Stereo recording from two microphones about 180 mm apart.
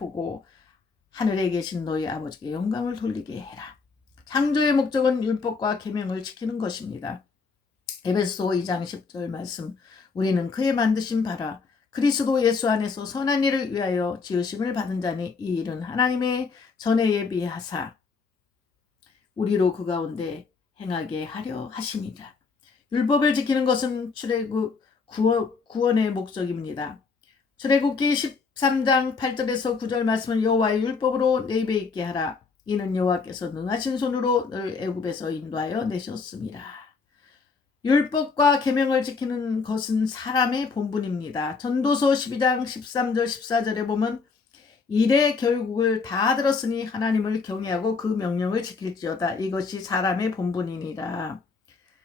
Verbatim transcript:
보고 하늘에 계신 너희 아버지께 영광을 돌리게 해라. 창조의 목적은 율법과 계명을 지키는 것입니다. 에베소 이 장 십 절 말씀, 우리는 그의 만드신 바라 그리스도 예수 안에서 선한 일을 위하여 지으심을 받은 자니 이 일은 하나님의 전에 예비하사 우리로 그 가운데 행하게 하려 하심이라. 율법을 지키는 것은 출애굽 구원의 목적입니다. 출애굽기 십삼 장 팔 절에서 구 절 말씀은 여호와의 율법으로 내 입에 있게 하라. 이는 여호와께서 능하신 손으로 너를 애굽에서 인도하여 내셨습니다. 율법과 계명을 지키는 것은 사람의 본분입니다. 전도서 십이 장 십삼 절 십사 절에 보면 일의 결국을 다 들었으니 하나님을 경외하고 그 명령을 지킬지어다. 이것이 사람의 본분이니라.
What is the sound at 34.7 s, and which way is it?
Speech, 25° left (ahead or behind).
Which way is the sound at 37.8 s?
25° left (ahead or behind).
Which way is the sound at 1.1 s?
25° left (ahead or behind).